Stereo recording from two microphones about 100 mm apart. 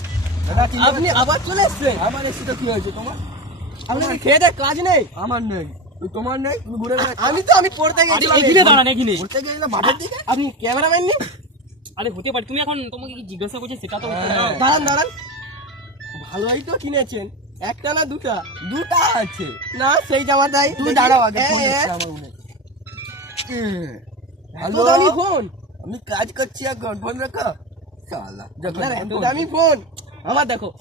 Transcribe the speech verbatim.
আপনি আবার চলে এসছেন? আমার এসে তো কি হয়েছে তোমার? আপনার খেয়ে দেয় কাজ নেই? আমার নেই। তোমার নেই? তুমি ঘুরে আমি তো আমি পড়তে গেছিলাম। এখানে দাঁড়ান, এখানে পড়তে গেছিলাম মাঠের দিকে। আপনি ক্যামেরাম্যান নেই? আরে হতে পারে। তুমি এখন তোমাকে কি জিজ্ঞাসা করছো সেটা তো দাঁড়ান দাঁড়ান। ভালোই তো কিনেছেন, একটা না দুটা? দুটা আছে না সেই জামাটাই। তুমি দাঁড়াও আগে, ফোন এসেছে আমার মনে। এত দামি ফোন? আমি কাজ করছি এখন, ফোন রাখো। শালা এত দামি ফোন আমার। দেখো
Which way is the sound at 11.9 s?
60° right (ahead or behind).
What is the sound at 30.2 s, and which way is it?
Speech, 55° right (ahead or behind).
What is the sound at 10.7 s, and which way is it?
A man's voice, 50° right (ahead or behind).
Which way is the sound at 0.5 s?
40° right (ahead or behind).